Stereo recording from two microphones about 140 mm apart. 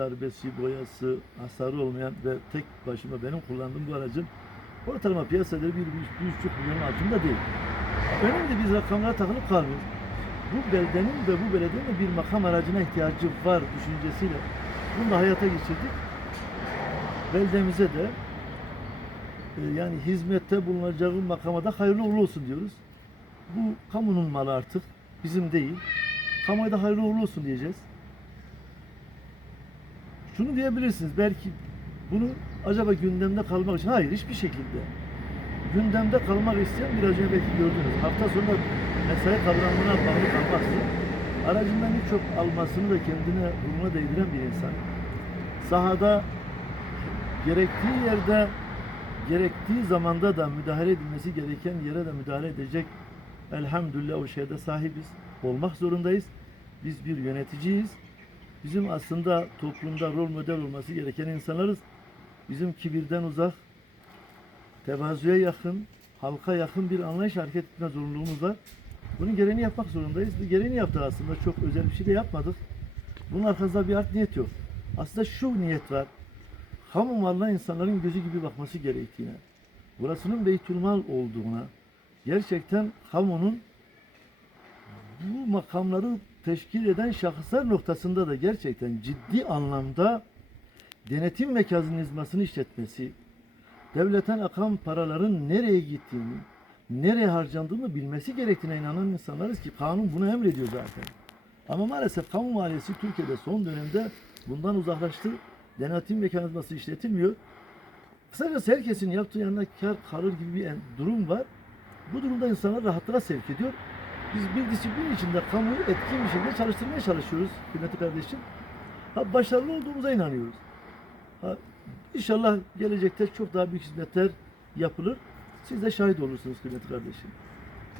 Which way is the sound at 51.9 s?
15° right (ahead or behind).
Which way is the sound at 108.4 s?
30° right (ahead or behind).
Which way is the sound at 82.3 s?
25° right (ahead or behind).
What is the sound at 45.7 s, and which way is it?
Speech, 30° right (ahead or behind).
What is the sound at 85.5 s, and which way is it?
Speech, 15° right (ahead or behind).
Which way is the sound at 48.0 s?
30° right (ahead or behind).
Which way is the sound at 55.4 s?
10° right (ahead or behind).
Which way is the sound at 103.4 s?
25° right (ahead or behind).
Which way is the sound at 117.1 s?
20° right (ahead or behind).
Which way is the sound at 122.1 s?
30° right (ahead or behind).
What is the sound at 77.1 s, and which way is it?
Speech, 25° right (ahead or behind).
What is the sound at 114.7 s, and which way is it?
Speech, 30° right (ahead or behind).